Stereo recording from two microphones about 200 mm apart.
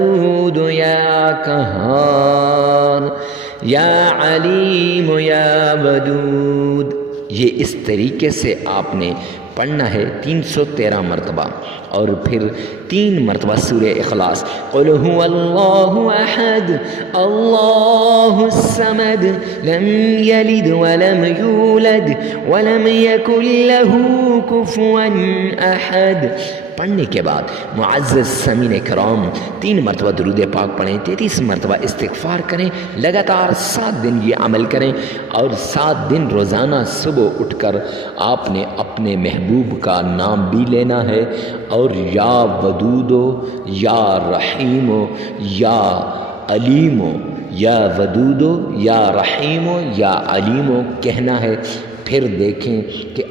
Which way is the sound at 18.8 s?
35° right (ahead or behind).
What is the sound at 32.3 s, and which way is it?
A man's voice, 30° right (ahead or behind).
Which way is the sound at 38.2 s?
25° right (ahead or behind).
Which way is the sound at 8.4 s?
25° right (ahead or behind).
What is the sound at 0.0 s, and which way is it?
Mantra, 35° right (ahead or behind).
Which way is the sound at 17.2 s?
30° right (ahead or behind).